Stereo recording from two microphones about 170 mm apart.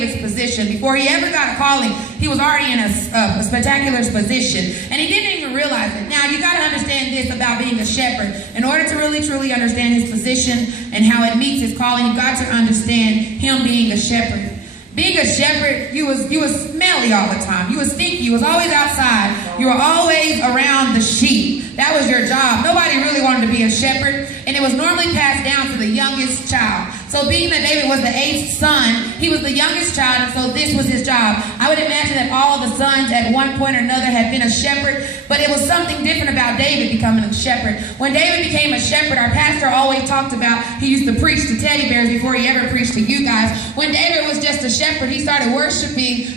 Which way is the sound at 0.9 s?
45° left (ahead or behind).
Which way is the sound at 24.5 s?
45° left (ahead or behind).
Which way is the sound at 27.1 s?
50° left (ahead or behind).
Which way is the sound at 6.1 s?
45° left (ahead or behind).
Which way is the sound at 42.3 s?
45° left (ahead or behind).